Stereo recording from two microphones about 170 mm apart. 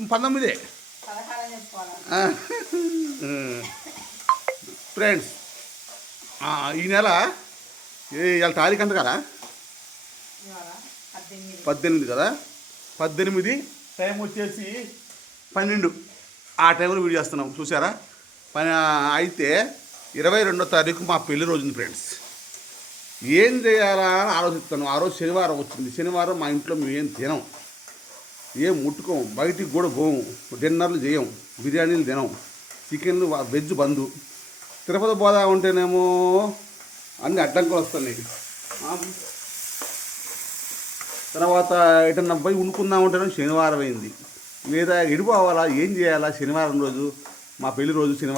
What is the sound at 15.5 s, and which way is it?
Speech, 15° left (ahead or behind).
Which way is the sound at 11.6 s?
5° right (ahead or behind).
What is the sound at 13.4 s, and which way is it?
Speech, 15° left (ahead or behind).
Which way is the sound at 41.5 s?
Centre (ahead or behind).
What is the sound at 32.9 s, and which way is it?
Speech, 5° left (ahead or behind).